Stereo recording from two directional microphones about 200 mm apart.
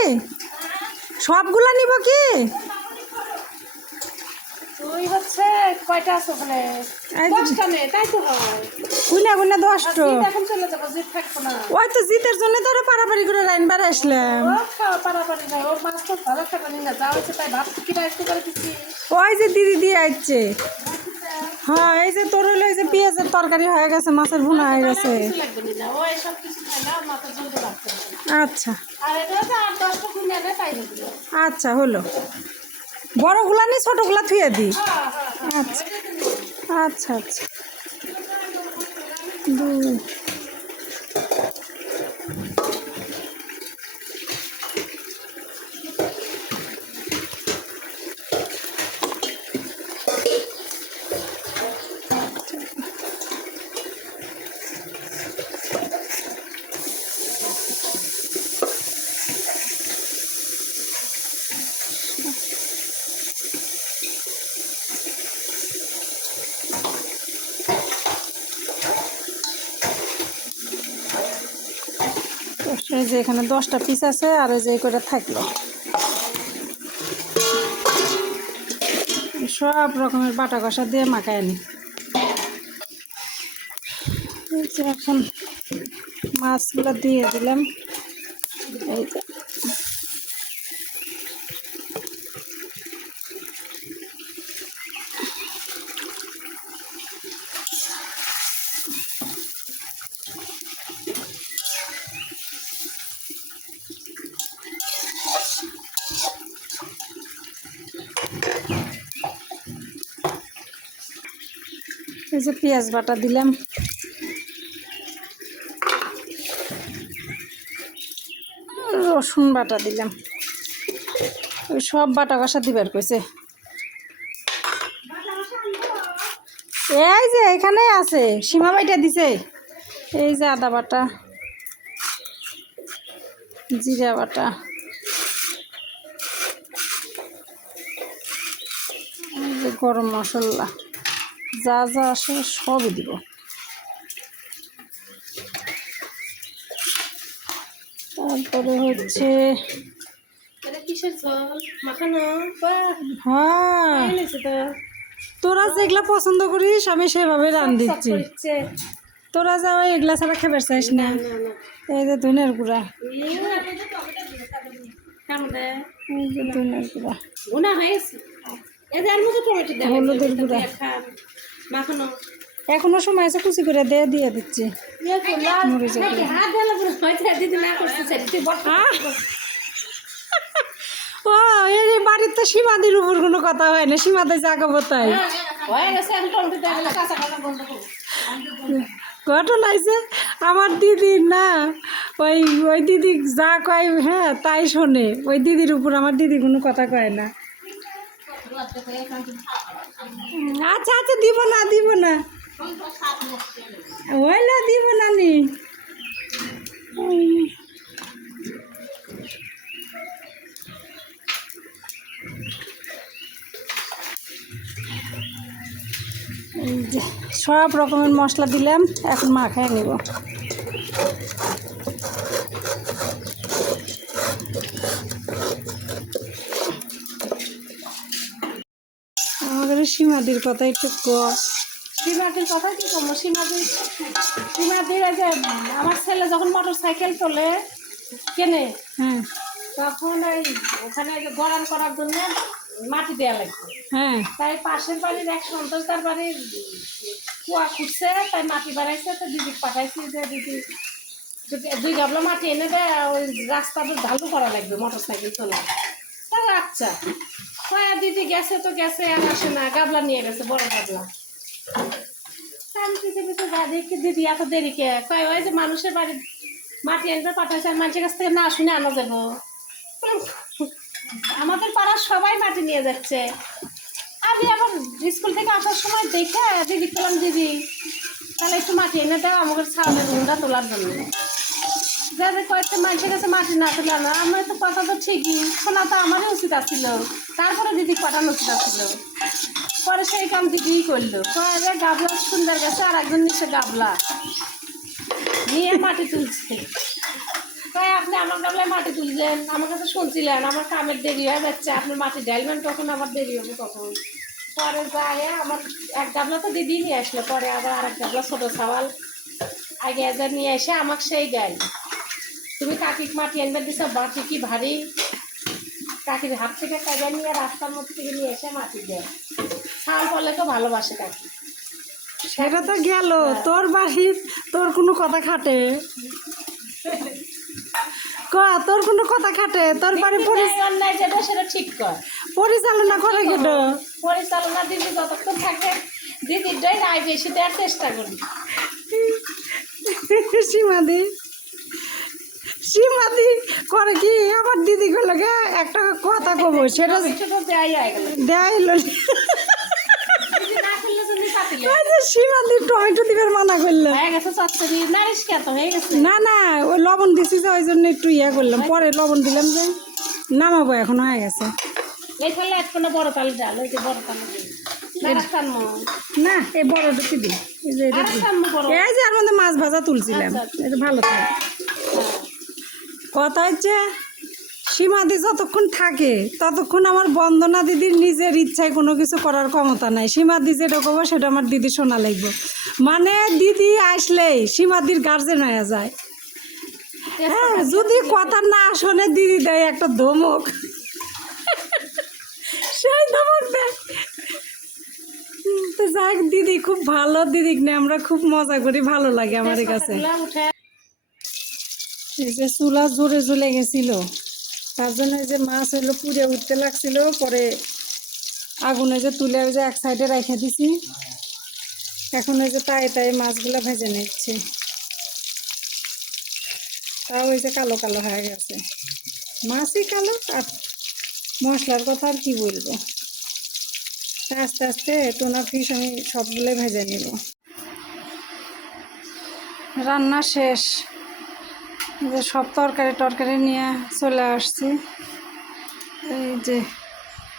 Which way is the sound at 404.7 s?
35° right (ahead or behind).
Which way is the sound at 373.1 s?
30° right (ahead or behind).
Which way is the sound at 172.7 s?
45° right (ahead or behind).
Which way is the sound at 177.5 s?
60° left (ahead or behind).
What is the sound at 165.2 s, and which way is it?
A woman's voice, 60° left (ahead or behind).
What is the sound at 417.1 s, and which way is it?
Speech, 35° right (ahead or behind).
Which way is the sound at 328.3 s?
20° right (ahead or behind).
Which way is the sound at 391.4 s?
25° right (ahead or behind).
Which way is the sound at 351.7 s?
30° right (ahead or behind).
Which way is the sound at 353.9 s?
30° left (ahead or behind).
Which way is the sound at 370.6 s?
55° right (ahead or behind).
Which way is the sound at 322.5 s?
30° right (ahead or behind).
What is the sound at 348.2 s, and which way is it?
Giggle, 30° right (ahead or behind).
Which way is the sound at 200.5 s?
30° right (ahead or behind).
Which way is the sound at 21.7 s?
25° right (ahead or behind).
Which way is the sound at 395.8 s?
25° right (ahead or behind).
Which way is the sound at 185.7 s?
25° left (ahead or behind).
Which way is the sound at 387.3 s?
30° right (ahead or behind).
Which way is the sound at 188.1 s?
20° right (ahead or behind).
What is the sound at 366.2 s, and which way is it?
Speech, 55° right (ahead or behind).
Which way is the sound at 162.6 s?
35° right (ahead or behind).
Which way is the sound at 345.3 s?
30° right (ahead or behind).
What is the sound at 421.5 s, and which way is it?
Speech, 40° right (ahead or behind).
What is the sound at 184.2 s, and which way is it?
A woman's voice, 25° right (ahead or behind).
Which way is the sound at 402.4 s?
30° right (ahead or behind).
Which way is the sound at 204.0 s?
55° right (ahead or behind).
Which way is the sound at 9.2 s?
5° right (ahead or behind).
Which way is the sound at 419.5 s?
35° right (ahead or behind).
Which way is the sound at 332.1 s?
25° right (ahead or behind).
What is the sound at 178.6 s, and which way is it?
Speech, 30° right (ahead or behind).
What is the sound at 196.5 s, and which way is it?
Speech, 45° right (ahead or behind).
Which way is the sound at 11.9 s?
35° right (ahead or behind).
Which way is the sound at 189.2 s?
20° right (ahead or behind).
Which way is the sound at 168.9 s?
55° left (ahead or behind).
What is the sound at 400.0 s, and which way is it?
Speech, 50° left (ahead or behind).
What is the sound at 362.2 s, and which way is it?
Speech, 30° left (ahead or behind).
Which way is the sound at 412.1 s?
35° right (ahead or behind).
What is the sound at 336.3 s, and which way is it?
A woman's voice, 25° left (ahead or behind).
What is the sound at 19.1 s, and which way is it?
Speech, 10° right (ahead or behind).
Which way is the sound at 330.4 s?
20° left (ahead or behind).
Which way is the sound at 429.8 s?
Centre (ahead or behind).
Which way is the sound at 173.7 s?
30° right (ahead or behind).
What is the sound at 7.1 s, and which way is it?
Speech, 40° right (ahead or behind).